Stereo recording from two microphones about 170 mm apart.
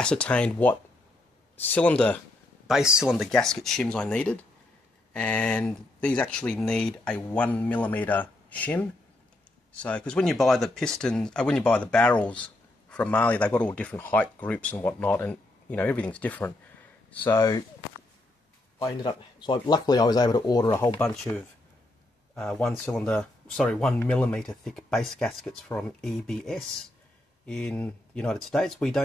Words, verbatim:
ascertained what cylinder, base cylinder gasket shims I needed, and these actually need a one millimeter shim. So, because when you buy the piston, uh, when you buy the barrels from Marley, they've got all different height groups and whatnot, and you know everything's different. So I ended up, so I, luckily I was able to order a whole bunch of uh, one cylinder, sorry, one millimeter thick base gaskets from E B S in the United States. We don't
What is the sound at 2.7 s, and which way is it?
Speech, 5° right (ahead or behind).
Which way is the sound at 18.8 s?
25° left (ahead or behind).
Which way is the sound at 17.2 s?
20° left (ahead or behind).